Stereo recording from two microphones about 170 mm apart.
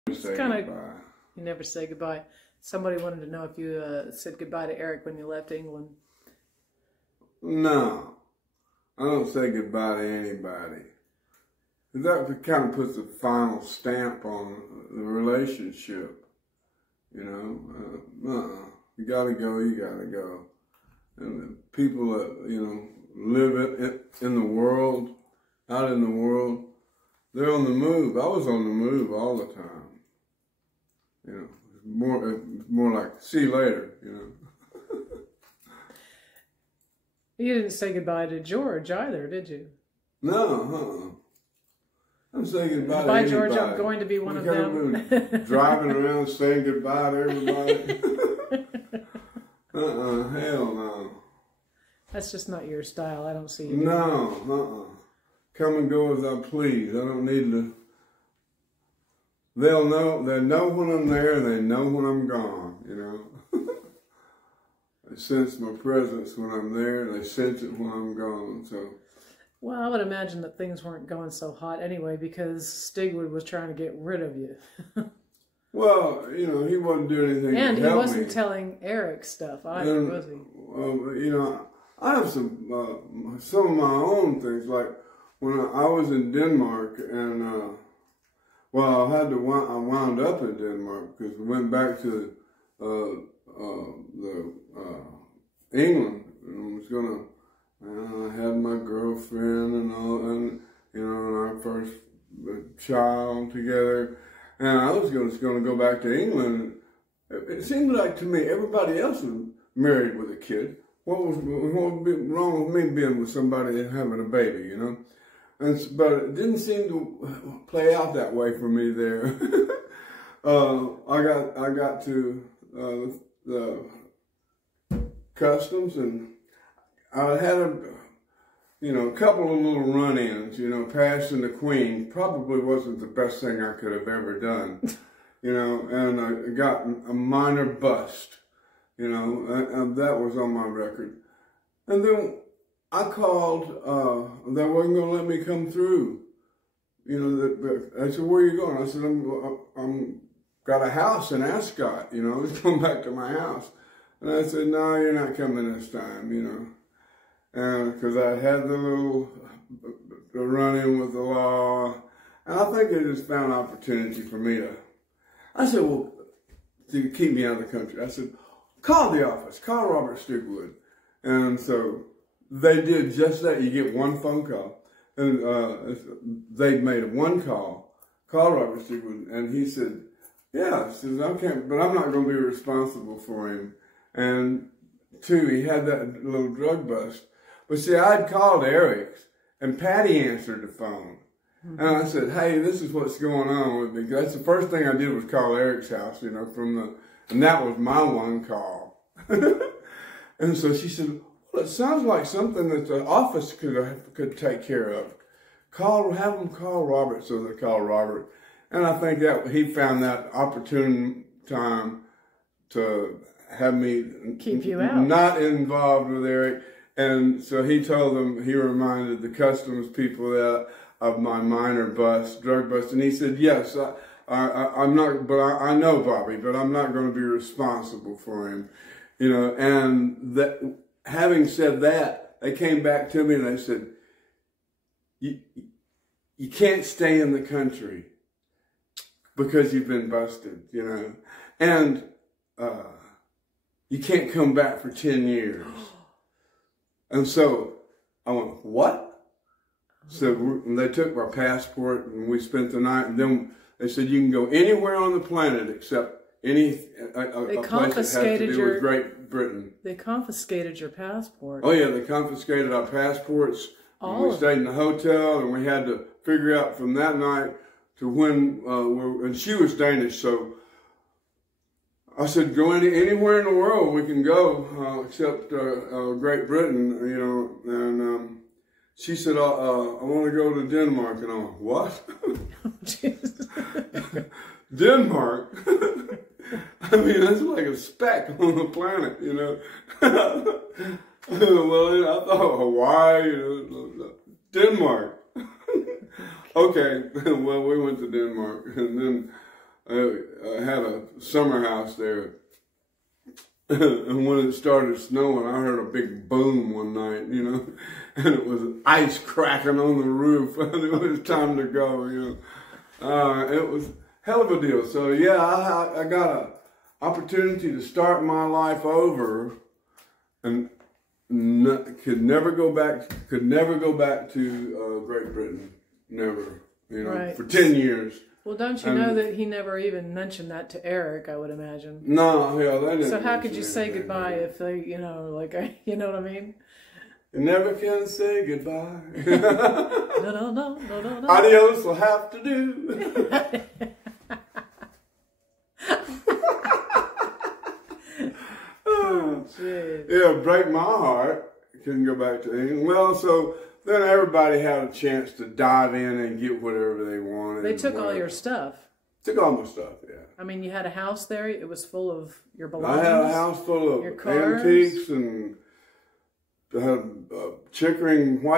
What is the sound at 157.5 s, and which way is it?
Mantra, 15° left (ahead or behind).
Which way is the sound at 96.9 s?
10° left (ahead or behind).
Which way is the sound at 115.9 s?
15° left (ahead or behind).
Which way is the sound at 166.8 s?
10° left (ahead or behind).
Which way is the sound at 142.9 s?
10° left (ahead or behind).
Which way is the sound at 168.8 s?
15° left (ahead or behind).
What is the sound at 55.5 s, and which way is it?
Speech, 15° left (ahead or behind).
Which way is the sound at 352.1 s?
Centre (ahead or behind).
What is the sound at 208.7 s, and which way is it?
Speech, 5° right (ahead or behind).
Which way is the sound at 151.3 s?
15° left (ahead or behind).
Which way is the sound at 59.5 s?
15° left (ahead or behind).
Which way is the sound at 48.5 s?
5° left (ahead or behind).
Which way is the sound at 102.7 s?
10° left (ahead or behind).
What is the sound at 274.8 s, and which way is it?
Speech, 5° right (ahead or behind).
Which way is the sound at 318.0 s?
Centre (ahead or behind).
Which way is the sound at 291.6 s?
Centre (ahead or behind).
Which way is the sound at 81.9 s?
20° left (ahead or behind).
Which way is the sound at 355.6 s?
Centre (ahead or behind).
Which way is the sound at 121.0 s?
15° left (ahead or behind).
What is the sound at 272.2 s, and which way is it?
Speech, centre (ahead or behind).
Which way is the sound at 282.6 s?
Centre (ahead or behind).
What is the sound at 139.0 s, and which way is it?
Mantra, 15° left (ahead or behind).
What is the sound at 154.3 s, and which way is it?
Mantra, 15° left (ahead or behind).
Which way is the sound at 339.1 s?
Centre (ahead or behind).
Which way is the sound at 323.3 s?
10° left (ahead or behind).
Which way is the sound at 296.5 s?
Centre (ahead or behind).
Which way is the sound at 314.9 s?
5° right (ahead or behind).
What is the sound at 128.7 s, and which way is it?
Speech, 10° left (ahead or behind).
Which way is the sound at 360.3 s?
Centre (ahead or behind).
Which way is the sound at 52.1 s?
5° left (ahead or behind).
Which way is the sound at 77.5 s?
Centre (ahead or behind).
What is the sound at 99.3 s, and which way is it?
Speech, 15° left (ahead or behind).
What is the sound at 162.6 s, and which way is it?
Speech, 15° left (ahead or behind).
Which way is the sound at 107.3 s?
20° left (ahead or behind).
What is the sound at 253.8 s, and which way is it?
Speech, centre (ahead or behind).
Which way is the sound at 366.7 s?
Centre (ahead or behind).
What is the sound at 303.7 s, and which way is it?
Speech, 5° right (ahead or behind).